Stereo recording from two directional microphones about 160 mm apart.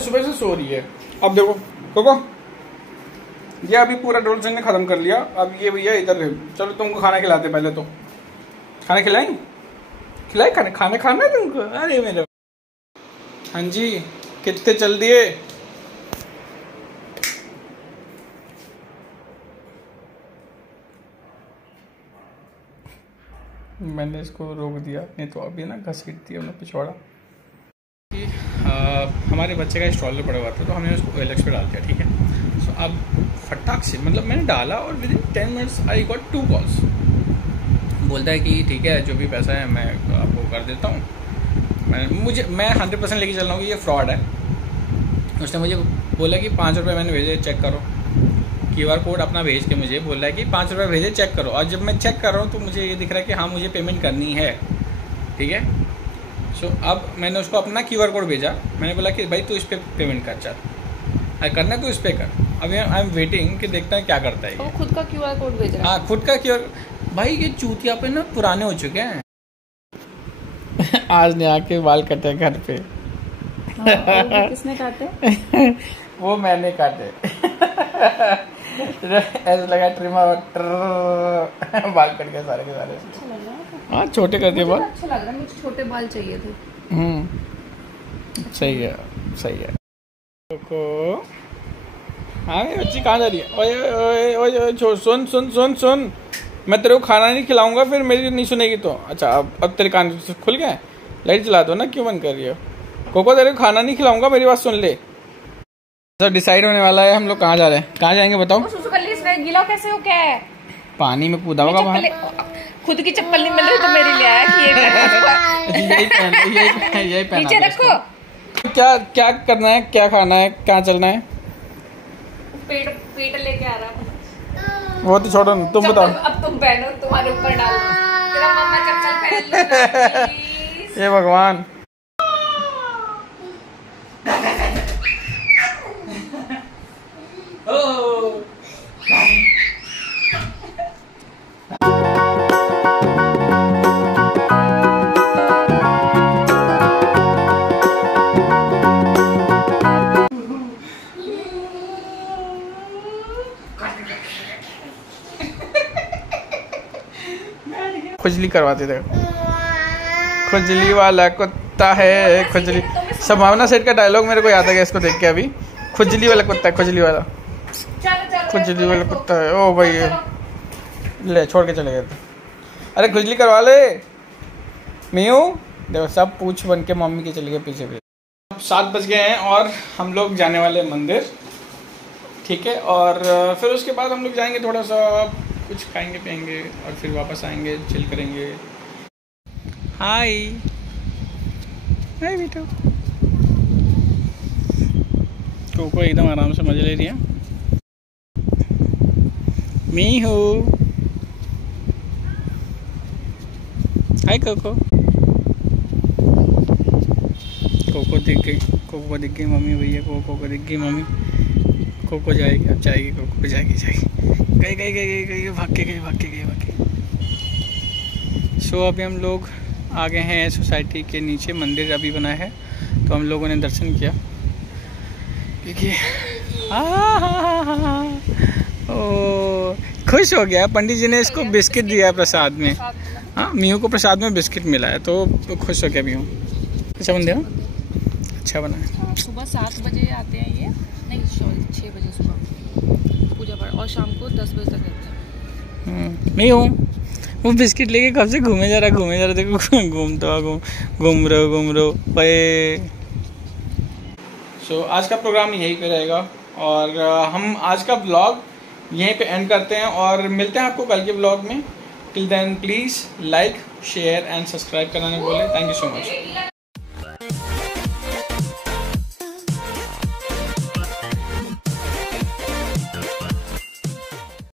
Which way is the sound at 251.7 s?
10° left (ahead or behind).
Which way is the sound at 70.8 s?
35° left (ahead or behind).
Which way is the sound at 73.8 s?
45° left (ahead or behind).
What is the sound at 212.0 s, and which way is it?
Speech, 15° left (ahead or behind).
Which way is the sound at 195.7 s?
Centre (ahead or behind).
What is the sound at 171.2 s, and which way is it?
Speech, 5° right (ahead or behind).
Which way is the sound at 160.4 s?
5° left (ahead or behind).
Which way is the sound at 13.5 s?
10° left (ahead or behind).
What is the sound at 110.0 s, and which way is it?
A woman's voice, 55° left (ahead or behind).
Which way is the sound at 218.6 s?
10° left (ahead or behind).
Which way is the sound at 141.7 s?
Centre (ahead or behind).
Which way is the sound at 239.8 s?
50° left (ahead or behind).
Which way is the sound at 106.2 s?
15° left (ahead or behind).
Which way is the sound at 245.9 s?
20° left (ahead or behind).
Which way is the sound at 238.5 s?
15° left (ahead or behind).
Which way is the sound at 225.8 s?
10° left (ahead or behind).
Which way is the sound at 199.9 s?
10° left (ahead or behind).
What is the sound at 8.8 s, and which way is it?
A woman's voice, 20° left (ahead or behind).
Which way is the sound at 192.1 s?
15° left (ahead or behind).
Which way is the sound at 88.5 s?
25° left (ahead or behind).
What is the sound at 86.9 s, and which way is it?
A woman's voice, 30° left (ahead or behind).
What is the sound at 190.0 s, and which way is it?
A man's voice, 15° left (ahead or behind).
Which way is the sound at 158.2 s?
15° left (ahead or behind).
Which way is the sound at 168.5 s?
10° left (ahead or behind).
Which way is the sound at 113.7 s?
30° left (ahead or behind).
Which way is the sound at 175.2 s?
Centre (ahead or behind).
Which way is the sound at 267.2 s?
Centre (ahead or behind).